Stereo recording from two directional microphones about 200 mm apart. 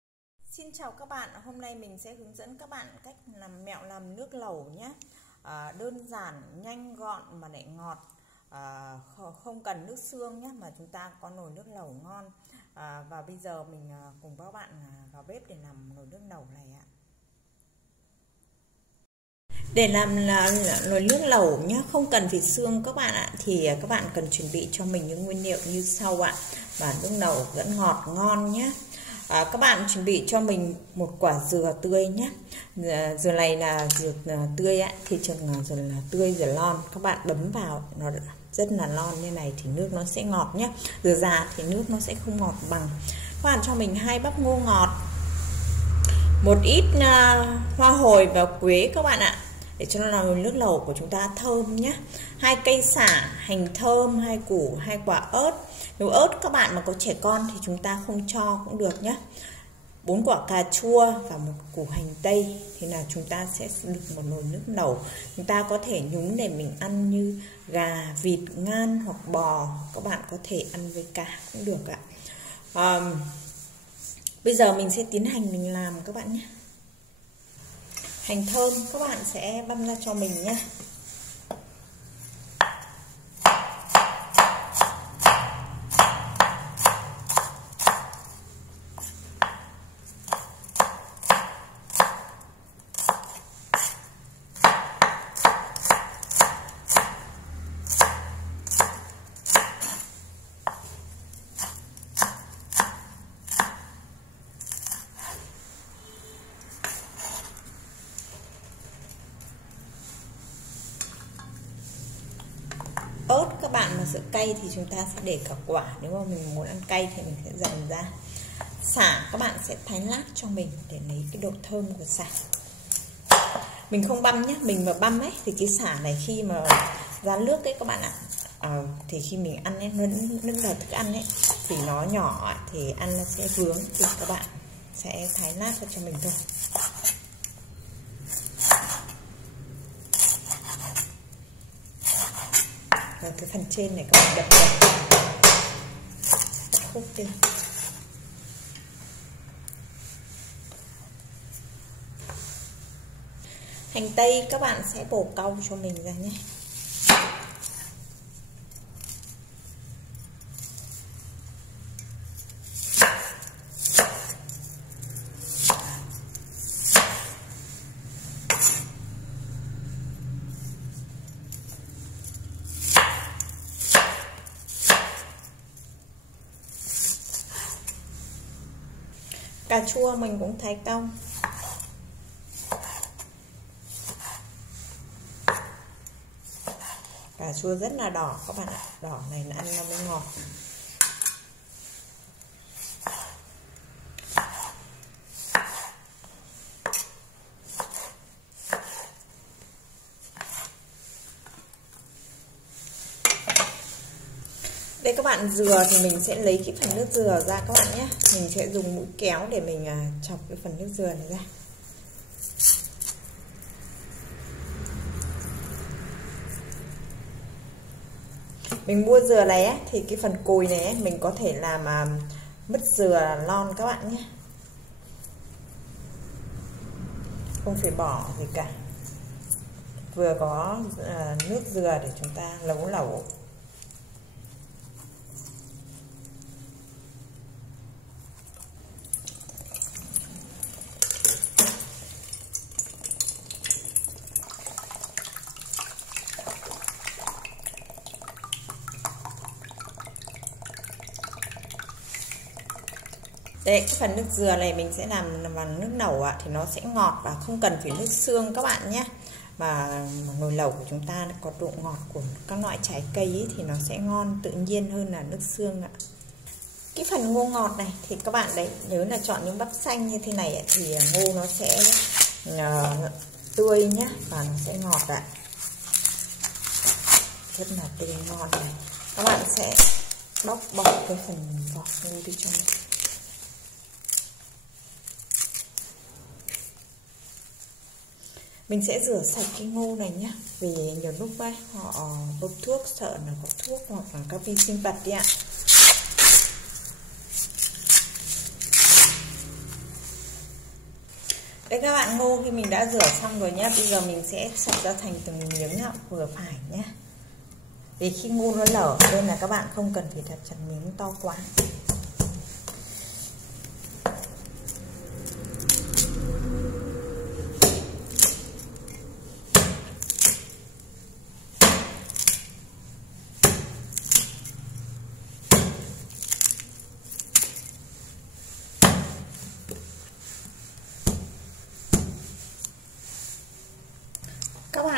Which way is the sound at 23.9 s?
40° right (ahead or behind).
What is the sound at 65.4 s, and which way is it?
A woman's voice, 35° right (ahead or behind).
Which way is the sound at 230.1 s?
20° right (ahead or behind).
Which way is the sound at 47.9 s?
35° right (ahead or behind).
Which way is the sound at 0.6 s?
10° right (ahead or behind).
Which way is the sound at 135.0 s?
35° right (ahead or behind).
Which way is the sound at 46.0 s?
35° right (ahead or behind).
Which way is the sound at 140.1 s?
Centre (ahead or behind).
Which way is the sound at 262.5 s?
30° right (ahead or behind).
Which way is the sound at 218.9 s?
25° right (ahead or behind).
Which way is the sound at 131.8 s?
30° right (ahead or behind).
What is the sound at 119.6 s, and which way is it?
A woman's voice, 35° right (ahead or behind).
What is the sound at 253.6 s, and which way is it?
A woman's voice, 35° right (ahead or behind).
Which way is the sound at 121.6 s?
35° right (ahead or behind).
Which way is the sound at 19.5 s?
35° right (ahead or behind).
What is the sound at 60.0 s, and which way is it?
A woman's voice, 35° right (ahead or behind).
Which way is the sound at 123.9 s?
35° right (ahead or behind).